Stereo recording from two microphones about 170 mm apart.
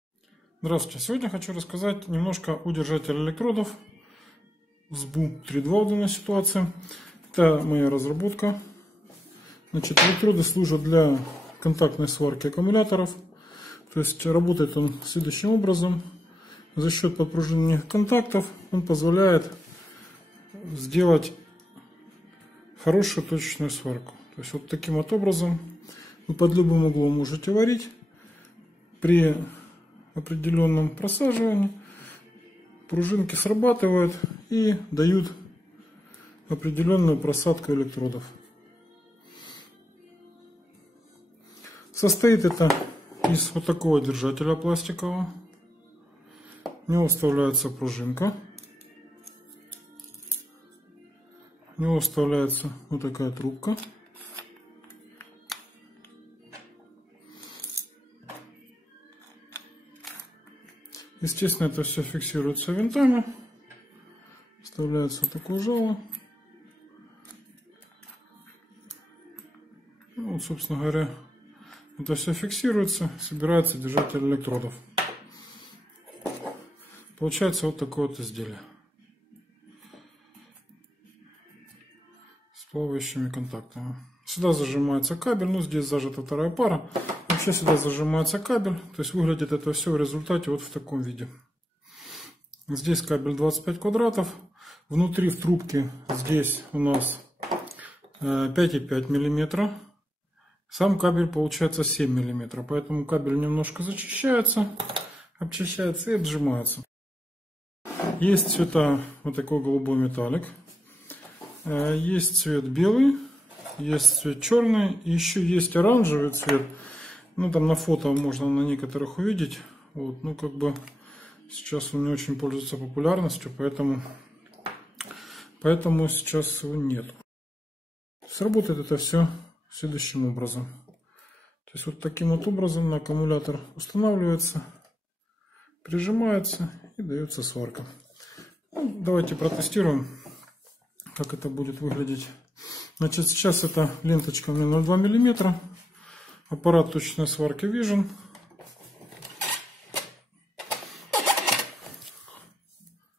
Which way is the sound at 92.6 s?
Centre (ahead or behind).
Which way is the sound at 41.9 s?
20° left (ahead or behind).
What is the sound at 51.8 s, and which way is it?
Speech, centre (ahead or behind).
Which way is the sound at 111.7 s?
10° left (ahead or behind).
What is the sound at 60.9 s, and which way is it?
Speech, 15° left (ahead or behind).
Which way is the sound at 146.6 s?
Centre (ahead or behind).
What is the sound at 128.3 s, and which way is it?
Speech, 20° left (ahead or behind).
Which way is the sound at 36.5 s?
15° left (ahead or behind).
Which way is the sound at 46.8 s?
15° right (ahead or behind).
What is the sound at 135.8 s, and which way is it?
Speech, 5° left (ahead or behind).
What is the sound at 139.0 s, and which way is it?
Speech, 10° left (ahead or behind).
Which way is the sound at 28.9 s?
10° left (ahead or behind).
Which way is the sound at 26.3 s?
25° left (ahead or behind).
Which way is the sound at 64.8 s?
20° left (ahead or behind).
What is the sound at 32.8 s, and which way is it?
Speech, 10° left (ahead or behind).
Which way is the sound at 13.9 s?
10° left (ahead or behind).